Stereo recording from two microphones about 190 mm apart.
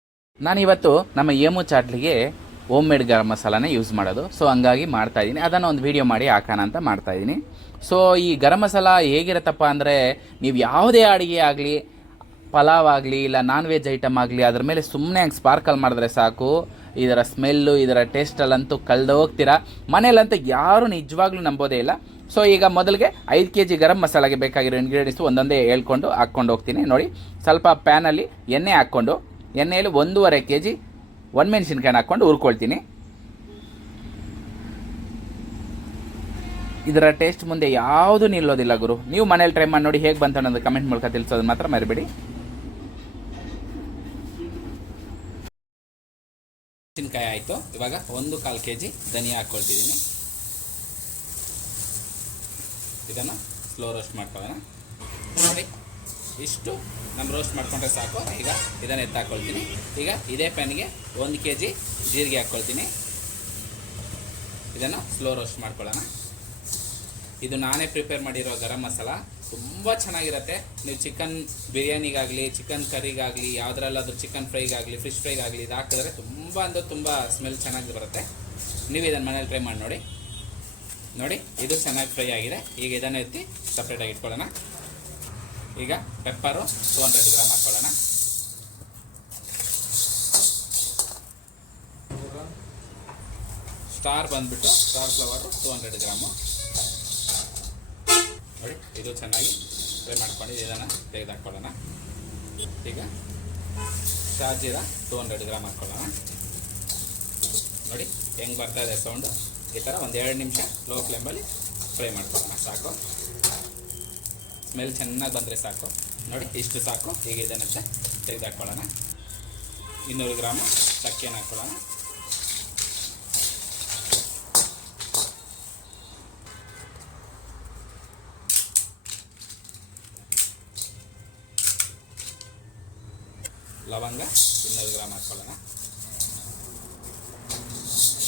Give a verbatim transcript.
ನಾನಿವತ್ತು ನಮ್ಮ aim ಚಾಟ್ಲಿಗೆ home made ಗರಂ ಮಸಾಲಾನೇ use ಮಾಡೋದು. ಸೊ ಹಂಗಾಗಿ ಮಾಡ್ತಾಯಿದ್ದೀನಿ, ಅದನ್ನು ಒಂದು ವೀಡಿಯೋ ಮಾಡಿ ಹಾಕೋಣ ಅಂತ ಮಾಡ್ತಾಯಿದ್ದೀನಿ. ಸೊ ಈ ಗರಂ ಮಸಾಲ ಹೇಗಿರುತ್ತಪ್ಪ ಅಂದರೆ, ನೀವು ಯಾವುದೇ ಅಡುಗೆ ಆಗಲಿ, ಪಲಾವ್ ಆಗಲಿ ಇಲ್ಲ ನಾನ್ ವೆಜ್ ಐಟಮ್ ಆಗಲಿ, ಅದ್ರ ಮೇಲೆ ಸುಮ್ಮನೆ ಹಂಗೆ ಸ್ಪಾರ್ಕಲ್ ಮಾಡಿದ್ರೆ ಸಾಕು, ಇದರ ಸ್ಮೆಲ್ಲು ಇದರ ಟೇಸ್ಟಲ್ಲಂತೂ ಕಳೆದು ಹೋಗ್ತೀರಾ. ಮನೇಲಂತೂ ಯಾರೂ ನಿಜವಾಗ್ಲೂ ನಂಬೋದೇ ಇಲ್ಲ. ಸೊ ಈಗ ಮೊದಲಿಗೆ ಐದು ಕೆ ಜಿ ಗರಂ ಮಸಾಲಾಗೆ ಬೇಕಾಗಿರೋ ಇಂಗ್ರೀಡಿಯೆಂಟ್ಸು ಒಂದೊಂದೇ ಹೇಳ್ಕೊಂಡು ಹಾಕ್ಕೊಂಡು ಹೋಗ್ತೀನಿ. ನೋಡಿ, ಸ್ವಲ್ಪ ಪ್ಯಾನಲ್ಲಿ ಎಣ್ಣೆ ಹಾಕ್ಕೊಂಡು ಎಣ್ಣೆಯಲ್ಲಿ ಒಂದೂವರೆ ಕೆ ಜಿ ಒಣಮೆಣಸಿನ್ಕಾಯಿ ಹಾಕ್ಕೊಂಡು ಹುರ್ಕೊಳ್ತೀನಿ. ಇದರ ಟೇಸ್ಟ್ ಮುಂದೆ ಯಾವುದು ನಿಲ್ಲೋದಿಲ್ಲ ಗುರು. ನೀವು ಮನೇಲಿ ಟ್ರೈ ಮಾಡಿ ನೋಡಿ, ಹೇಗೆ ಬಂತು ಅನ್ನೋದು ಕಮೆಂಟ್ ಮೂಲಕ ತಿಳಿಸೋದು ಮಾತ್ರ ಮರಿಬೇಡಿ. ಮೆಣಸಿನ್ಕಾಯಿ ಆಯಿತು. ಇವಾಗ ಒಂದು ಕಾಲು ಕೆ ಜಿ ಧನಿಯಾ ಹಾಕ್ಕೊಳ್ತಿದ್ದೀನಿ. ಇದನ್ನು ಸ್ಲೋ ರೋಸ್ಟ್ ಮಾಡ್ಕೊಳ್ಳೋಣ. ನೋಡಿ, ಇಷ್ಟು ನಮ್ಮ ರೋಸ್ಟ್ ಮಾಡ್ಕೊಂಡ್ರೆ ಸಾಕು. ಈಗ ಇದನ್ನು ಎತ್ತು ಹಾಕ್ಕೊಳ್ತೀನಿ. ಈಗ ಇದೇ ಪ್ಯಾನಿಗೆ ಒಂದು ಕೆ ಜಿ ಜೀರಿಗೆ ಹಾಕ್ಕೊಳ್ತೀನಿ. ಇದನ್ನು ಸ್ಲೋ ರೋಸ್ಟ್ ಮಾಡ್ಕೊಳ್ಳೋಣ. ಇದು ನಾನೇ ಪ್ರಿಪೇರ್ ಮಾಡಿರೋ ಗರಂ ಮಸಾಲ, ತುಂಬ ಚೆನ್ನಾಗಿರುತ್ತೆ. ನೀವು ಚಿಕನ್ ಬಿರಿಯಾನಿಗಾಗಲಿ, ಚಿಕನ್ ಕರಿಗಾಗಲಿ, ಯಾವುದ್ರಲ್ಲಾದ್ರೂ ಚಿಕನ್ ಫ್ರೈಗಾಗಲಿ, ಫಿಶ್ ಫ್ರೈಗಾಗಲಿ ಇದು ಹಾಕಿದ್ರೆ ತುಂಬ ಅಂದರೆ ತುಂಬ ಸ್ಮೆಲ್ ಚೆನ್ನಾಗಿ ಬರುತ್ತೆ. ನೀವು ಇದನ್ನು ಮನೇಲಿ ಟ್ರೈ ಮಾಡಿ ನೋಡಿ. ನೋಡಿ, ಇದು ಚೆನ್ನಾಗಿ ಫ್ರೈ ಆಗಿದೆ. ಈಗ ಇದನ್ನು ಎತ್ತಿ ಸಪ್ರೇಟಾಗಿ ಇಟ್ಕೊಳ್ಳೋಣ. ಈಗ ಪೆಪ್ಪರು ಟೂ ಹಂಡ್ರೆಡ್ ಗ್ರಾಮ್ ಹಾಕ್ಕೊಳ್ಳೋಣ. ಸ್ಟಾರ್ ಬಂದುಬಿಟ್ಟು star flower two hundred gram. ನೋಡಿ, ಇದು ಚೆನ್ನಾಗಿ ಫ್ರೈ ಮಾಡ್ಕೊಂಡು ಇದನ್ನು ತೆಗೆದು ಹಾಕ್ಕೊಳ್ಳೋಣ. ಈಗ ಶಾಜೀರಾ ಟೂ ಹಂಡ್ರೆಡ್ ಗ್ರಾಮ್ ಹಾಕ್ಕೊಳ್ಳೋಣ. ನೋಡಿ ಹೆಂಗೆ ಬರ್ತಾ ಇದೆ ಸೌಂಡು. ಈ ಥರ ಒಂದು ಎರಡು ನಿಮಿಷ ಲೋ ಫ್ಲೇಮಲ್ಲಿ ಫ್ರೈ ಮಾಡ್ಕೊಳ್ಳೋಣ ಸಾಕು. ಸ್ಮೆಲ್ ಚೆನ್ನಾಗಿ ಬಂದರೆ ಸಾಕು. ನೋಡಿ, ಇಷ್ಟು ಸಾಕು. ಈಗ ಇದನ್ನು ತೆಗೆದು ಹಾಕ್ಕೊಳ್ಳೋಣ. ಇನ್ನೂರು ಗ್ರಾಮು ಚಕ್ಕೆನ ಹಾಕ್ಕೊಳ್ಳೋಣ. ಲವಂಗ ಇನ್ನೂರು ಗ್ರಾಮ್ ಹಾಕ್ಕೊಳ್ಳೋಣ.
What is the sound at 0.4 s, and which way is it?
A man's voice, 10° right (ahead or behind).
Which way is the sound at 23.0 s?
5° right (ahead or behind).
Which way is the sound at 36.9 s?
10° right (ahead or behind).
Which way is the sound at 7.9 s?
Centre (ahead or behind).